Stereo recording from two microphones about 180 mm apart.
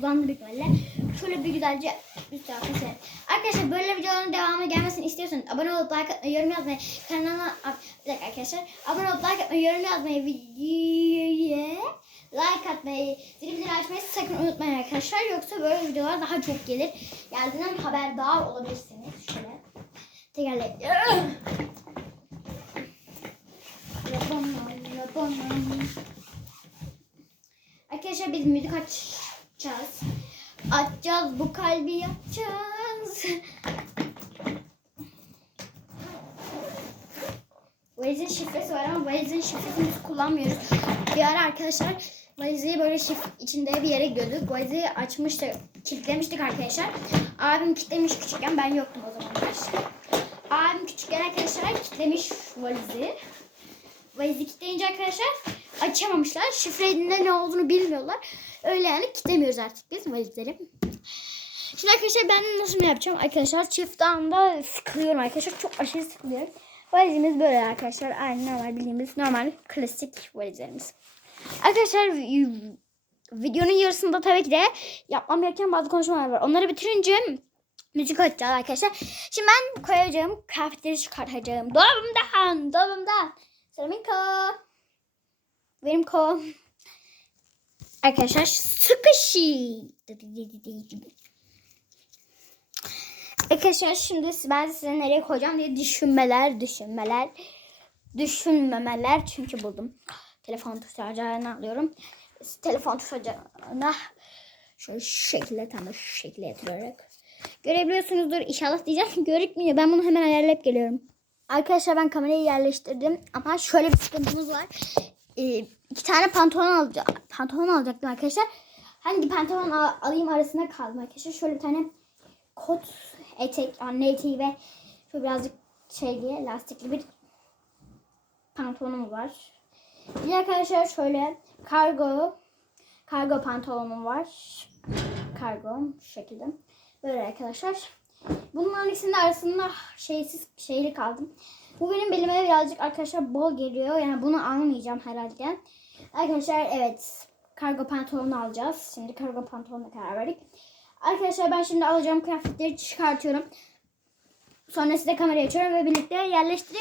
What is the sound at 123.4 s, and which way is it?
A child's voice, 15° left (ahead or behind).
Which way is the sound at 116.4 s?
10° right (ahead or behind).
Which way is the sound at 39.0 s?
10° right (ahead or behind).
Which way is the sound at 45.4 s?
10° right (ahead or behind).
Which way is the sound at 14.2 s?
5° right (ahead or behind).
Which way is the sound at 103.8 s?
5° right (ahead or behind).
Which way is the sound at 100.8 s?
15° left (ahead or behind).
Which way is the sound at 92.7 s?
5° right (ahead or behind).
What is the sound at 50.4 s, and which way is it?
A child's voice, 10° right (ahead or behind).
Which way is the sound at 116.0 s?
5° left (ahead or behind).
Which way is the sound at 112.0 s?
5° right (ahead or behind).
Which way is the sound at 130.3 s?
15° left (ahead or behind).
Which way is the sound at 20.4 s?
10° right (ahead or behind).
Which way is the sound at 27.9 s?
5° right (ahead or behind).